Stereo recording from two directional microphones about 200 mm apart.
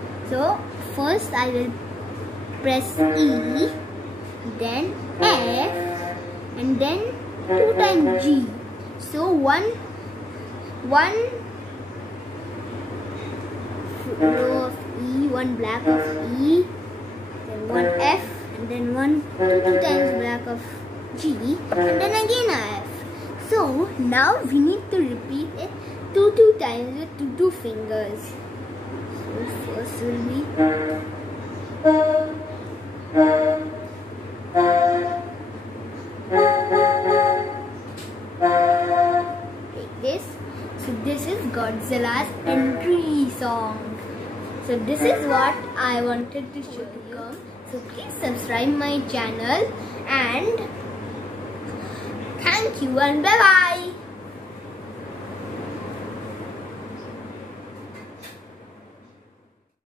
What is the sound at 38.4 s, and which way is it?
Music, 15° right (ahead or behind).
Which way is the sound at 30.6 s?
15° right (ahead or behind).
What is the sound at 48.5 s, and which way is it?
A woman's voice, 5° left (ahead or behind).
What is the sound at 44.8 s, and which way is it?
A woman's voice, 5° left (ahead or behind).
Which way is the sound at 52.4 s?
5° left (ahead or behind).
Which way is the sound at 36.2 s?
15° right (ahead or behind).